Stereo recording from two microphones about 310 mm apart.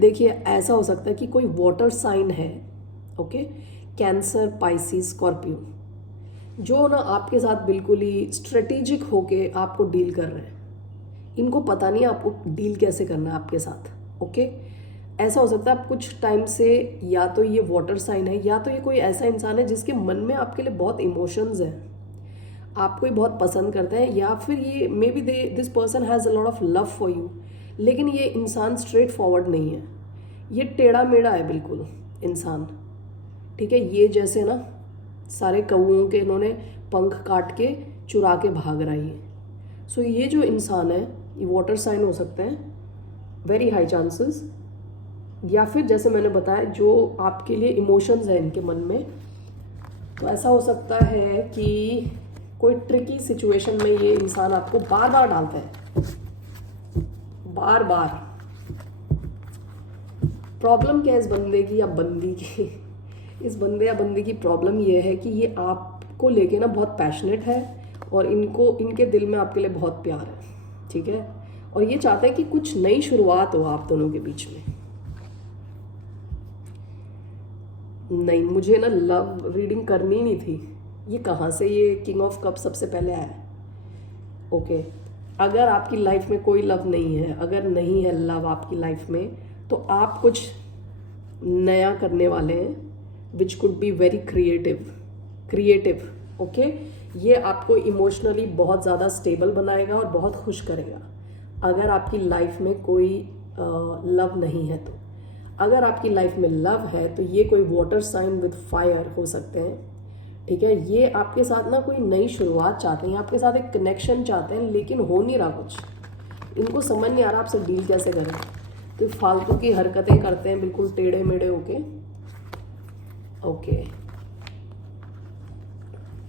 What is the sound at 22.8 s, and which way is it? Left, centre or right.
A woman's voice, left.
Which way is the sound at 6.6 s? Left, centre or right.
Left.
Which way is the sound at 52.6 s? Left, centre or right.
Left.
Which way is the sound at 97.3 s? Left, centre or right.
Left.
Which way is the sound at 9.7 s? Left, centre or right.
Left.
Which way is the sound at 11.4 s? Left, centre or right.
Left.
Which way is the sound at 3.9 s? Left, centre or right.
Left.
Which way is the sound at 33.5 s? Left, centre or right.
Left.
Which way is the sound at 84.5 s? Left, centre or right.
Left.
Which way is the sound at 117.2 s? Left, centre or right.
Left.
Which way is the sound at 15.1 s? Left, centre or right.
Left.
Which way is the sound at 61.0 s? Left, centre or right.
Left.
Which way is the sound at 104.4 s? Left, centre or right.
Left.